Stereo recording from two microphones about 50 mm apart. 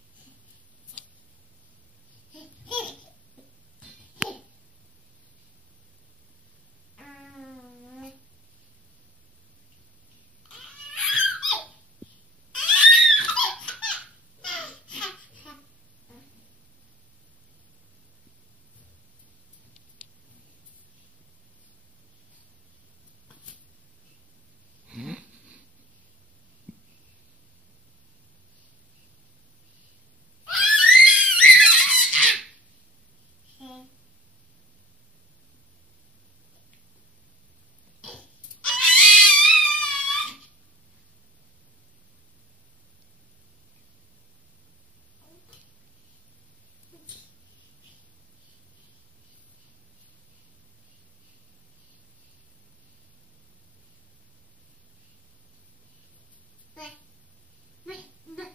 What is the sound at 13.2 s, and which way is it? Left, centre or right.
Laughter, centre.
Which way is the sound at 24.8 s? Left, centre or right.
Centre.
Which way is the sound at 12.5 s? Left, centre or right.
Centre.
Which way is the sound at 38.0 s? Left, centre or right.
Centre.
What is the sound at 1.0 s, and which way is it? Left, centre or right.
Tick-tock, left.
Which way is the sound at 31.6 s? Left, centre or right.
Centre.